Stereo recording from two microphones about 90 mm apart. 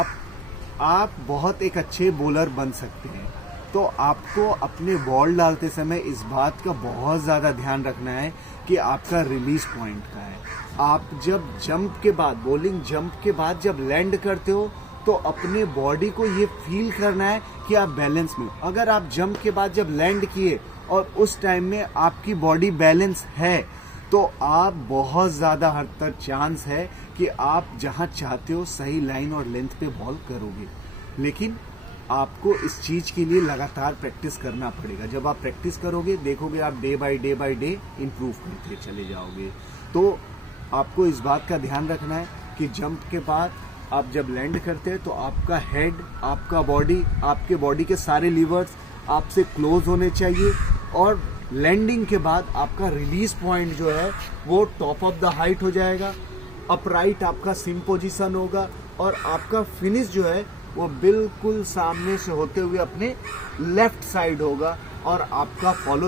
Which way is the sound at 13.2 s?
25° left (ahead or behind).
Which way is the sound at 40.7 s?
25° left (ahead or behind).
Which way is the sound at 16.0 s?
25° left (ahead or behind).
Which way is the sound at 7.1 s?
25° left (ahead or behind).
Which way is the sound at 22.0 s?
25° left (ahead or behind).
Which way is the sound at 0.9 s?
30° left (ahead or behind).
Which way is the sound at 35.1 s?
25° left (ahead or behind).